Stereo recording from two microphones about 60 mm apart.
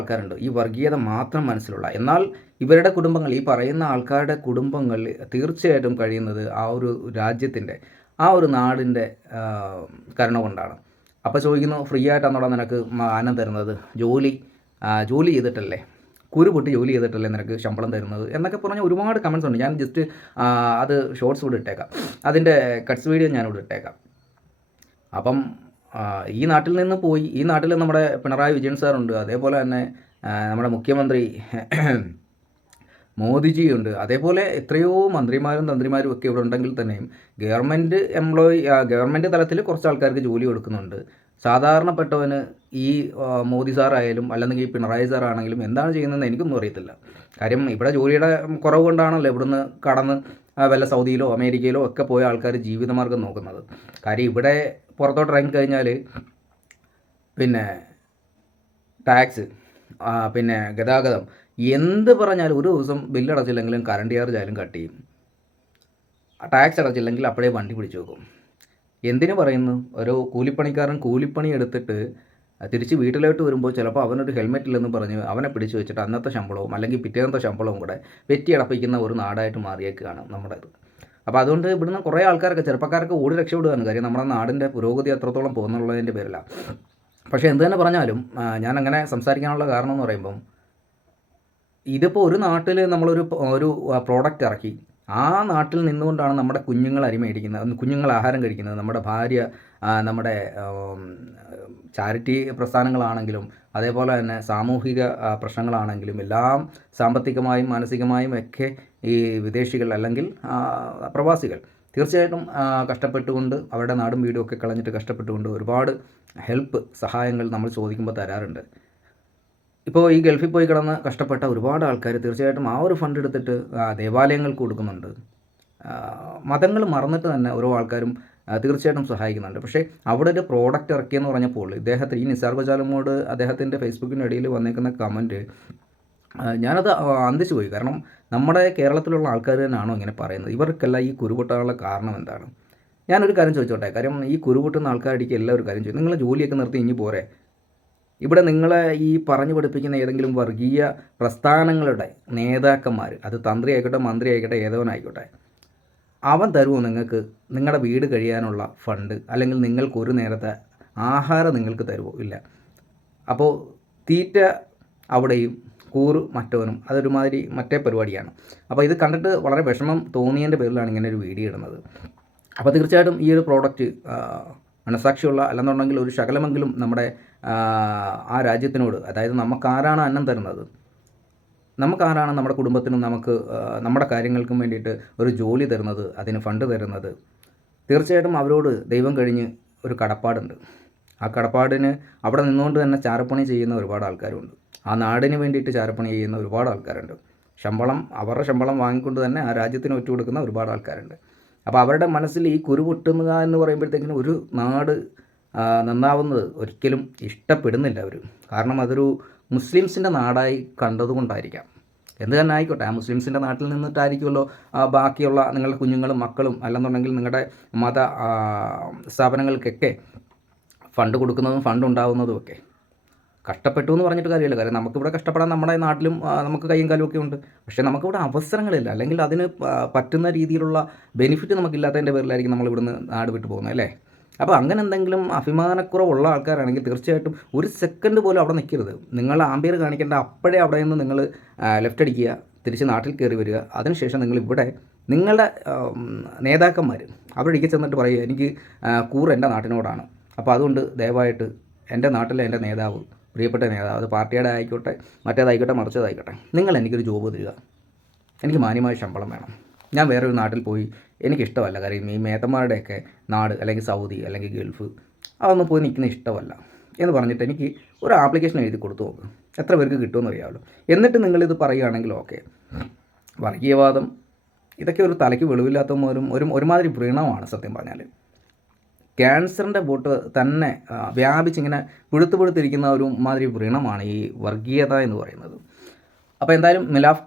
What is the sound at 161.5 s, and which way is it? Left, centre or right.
Speech, right.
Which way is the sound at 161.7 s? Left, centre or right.
Right.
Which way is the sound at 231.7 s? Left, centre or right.
Right.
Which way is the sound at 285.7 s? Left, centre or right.
Right.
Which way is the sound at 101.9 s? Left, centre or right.
Right.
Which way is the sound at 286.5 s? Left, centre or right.
Right.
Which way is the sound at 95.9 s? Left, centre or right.
Right.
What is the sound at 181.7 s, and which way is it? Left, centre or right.
A man's voice, right.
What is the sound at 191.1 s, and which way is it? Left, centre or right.
A man's voice, right.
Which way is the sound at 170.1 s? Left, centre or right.
Right.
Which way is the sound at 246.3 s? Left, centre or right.
Right.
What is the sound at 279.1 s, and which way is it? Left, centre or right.
Speech, right.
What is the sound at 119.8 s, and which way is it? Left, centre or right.
Speech, right.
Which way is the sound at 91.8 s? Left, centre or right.
Right.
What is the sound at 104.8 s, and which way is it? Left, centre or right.
Speech, right.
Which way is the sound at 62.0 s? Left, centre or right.
Right.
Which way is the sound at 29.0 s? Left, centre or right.
Right.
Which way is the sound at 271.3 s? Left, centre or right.
Right.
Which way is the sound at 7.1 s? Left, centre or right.
Right.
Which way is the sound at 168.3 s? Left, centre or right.
Right.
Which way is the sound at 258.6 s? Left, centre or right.
Right.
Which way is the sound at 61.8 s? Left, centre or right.
Right.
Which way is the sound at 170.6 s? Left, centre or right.
Right.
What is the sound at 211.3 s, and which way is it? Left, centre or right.
Speech, right.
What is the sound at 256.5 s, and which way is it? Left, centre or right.
Speech, right.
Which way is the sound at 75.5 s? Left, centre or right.
Right.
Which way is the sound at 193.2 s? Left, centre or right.
Right.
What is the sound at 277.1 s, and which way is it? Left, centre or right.
Speech, right.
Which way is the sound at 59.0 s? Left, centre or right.
Right.